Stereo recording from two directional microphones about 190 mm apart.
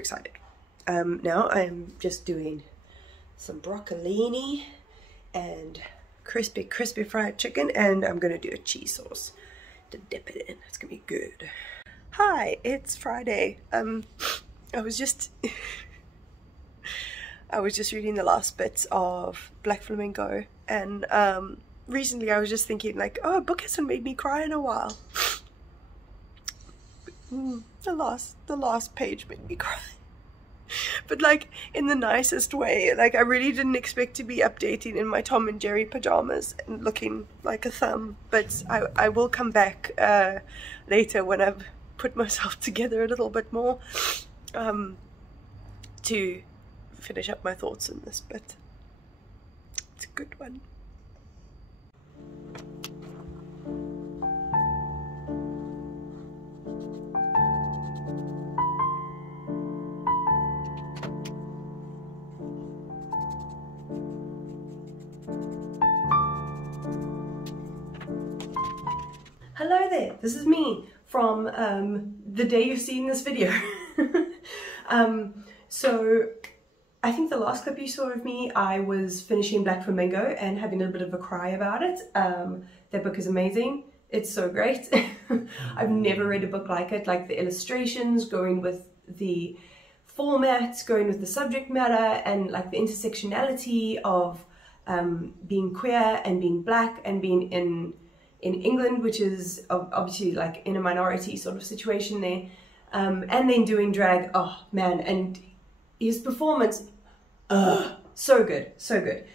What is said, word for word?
excited. Um, now I'm just doing some broccolini and crispy, crispy fried chicken, and I'm gonna do a cheese sauce to dip it in. It's gonna be good. Hi, it's Friday. Um, I was just, I was just reading the last bits of Black Flamingo, and um, recently I was just thinking like, oh, a book hasn't made me cry in a while. Mm, the last, the last page made me cry. But like in the nicest way. Like I really didn't expect to be updating in my Tom and Jerry pajamas and looking like a thumb, but I, I will come back uh, later when I've put myself together a little bit more um, to finish up my thoughts on this, but it's a good one. Hello there, this is me from um, the day you've seen this video. um, so I think the last clip you saw of me, I was finishing Black Flamingo and having a bit of a cry about it. Um, that book is amazing. It's so great. I've never read a book like it, like the illustrations, going with the format, going with the subject matter, and like the intersectionality of um, being queer and being black and being in in England, which is obviously like in a minority sort of situation there, um, and then doing drag. Oh man, and his performance, uh, so good, so good.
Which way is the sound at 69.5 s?
Centre (ahead or behind).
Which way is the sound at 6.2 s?
5° left (ahead or behind).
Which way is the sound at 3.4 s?
25° right (ahead or behind).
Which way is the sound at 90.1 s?
Centre (ahead or behind).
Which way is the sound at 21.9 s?
5° left (ahead or behind).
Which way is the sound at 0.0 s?
5° left (ahead or behind).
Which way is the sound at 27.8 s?
5° left (ahead or behind).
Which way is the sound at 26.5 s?
5° left (ahead or behind).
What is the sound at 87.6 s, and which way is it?
Speech, 5° left (ahead or behind).